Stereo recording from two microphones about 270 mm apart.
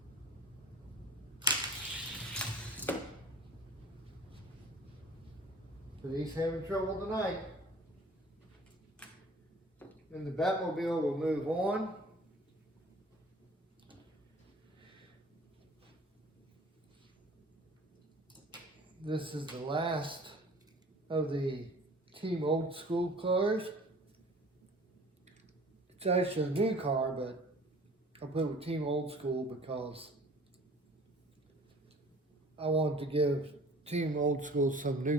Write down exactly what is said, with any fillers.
He's having trouble tonight. And the Batmobile will move on. This is the last of the Team Old School cars. It's actually a new car, but I put it with Team Old School because I wanted to give Team Old School some new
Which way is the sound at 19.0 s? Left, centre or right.
Centre.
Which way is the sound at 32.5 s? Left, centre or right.
Right.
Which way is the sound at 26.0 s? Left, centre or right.
Right.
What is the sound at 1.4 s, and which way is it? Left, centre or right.
Whip, centre.